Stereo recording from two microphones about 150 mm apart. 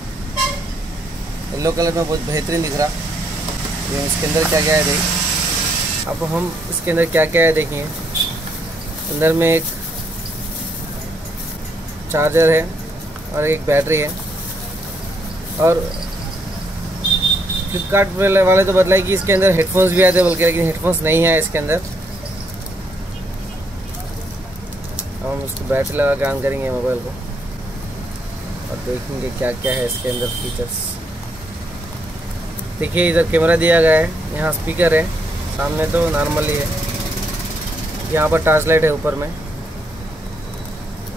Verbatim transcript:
Yellow colour में बहुत बेहतरीन दिख रहा। ये इसके अंदर क्या क्या है देख। अब हम इसके अंदर क्या क्या है देखिए। अंदर में एक चार्जर है और एक बैटरी है। और फ्लिपकार्ट वाले तो बतलाए कि इसके अंदर हेडफोन्स भी आते हैं बल्कि, लेकिन हेडफोन्स नहीं है इसके अंदर। हम इसको बैटरी लगा के ऑन करेंगे मोबाइल को और देखेंगे क्या क्या है इसके अंदर फीचर्स। देखिए इधर कैमरा दिया गया है, यहाँ स्पीकर है, सामने तो नॉर्मली है, यहाँ पर टॉर्च लाइट है ऊपर में।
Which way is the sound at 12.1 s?
15° right (ahead or behind).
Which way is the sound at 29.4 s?
10° right (ahead or behind).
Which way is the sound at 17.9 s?
15° right (ahead or behind).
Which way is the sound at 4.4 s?
20° right (ahead or behind).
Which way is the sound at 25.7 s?
15° right (ahead or behind).